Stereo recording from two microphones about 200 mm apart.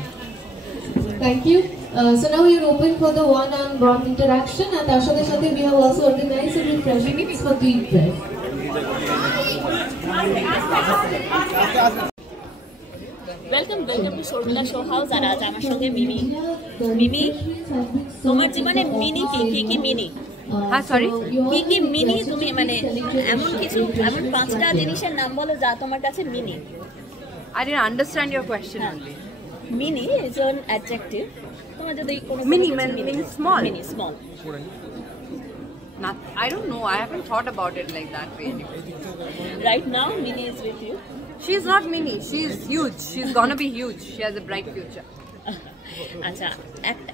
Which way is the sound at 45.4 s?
40° left (ahead or behind).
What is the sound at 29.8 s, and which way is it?
A woman's voice, 30° left (ahead or behind).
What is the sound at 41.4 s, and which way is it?
A woman's voice, 10° right (ahead or behind).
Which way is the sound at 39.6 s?
35° left (ahead or behind).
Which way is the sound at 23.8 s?
40° left (ahead or behind).